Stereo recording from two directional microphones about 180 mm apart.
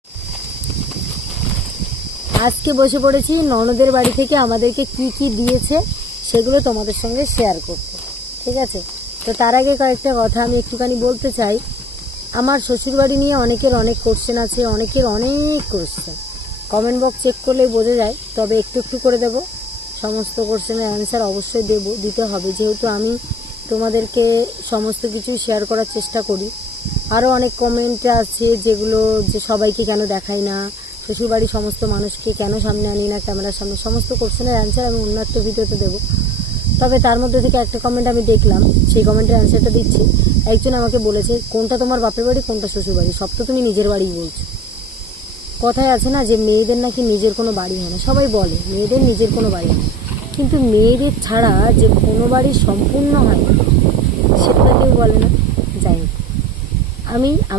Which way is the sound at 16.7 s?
15° right (ahead or behind).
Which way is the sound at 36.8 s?
20° right (ahead or behind).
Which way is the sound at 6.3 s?
20° right (ahead or behind).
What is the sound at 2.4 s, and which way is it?
Speech, 20° right (ahead or behind).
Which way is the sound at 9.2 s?
15° right (ahead or behind).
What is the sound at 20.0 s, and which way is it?
Cricket, 15° right (ahead or behind).